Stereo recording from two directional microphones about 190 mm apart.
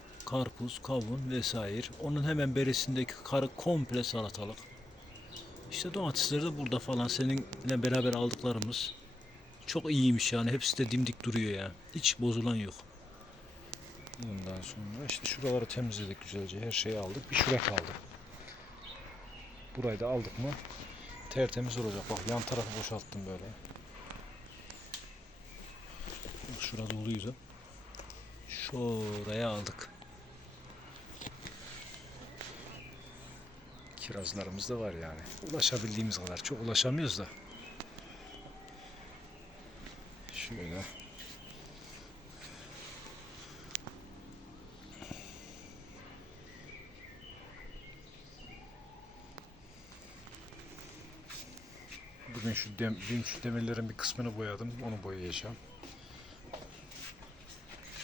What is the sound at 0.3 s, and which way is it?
Speech, centre (ahead or behind).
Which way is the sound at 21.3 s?
5° right (ahead or behind).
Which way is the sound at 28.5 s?
10° left (ahead or behind).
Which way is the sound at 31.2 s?
40° left (ahead or behind).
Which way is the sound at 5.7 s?
Centre (ahead or behind).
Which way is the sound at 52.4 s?
10° right (ahead or behind).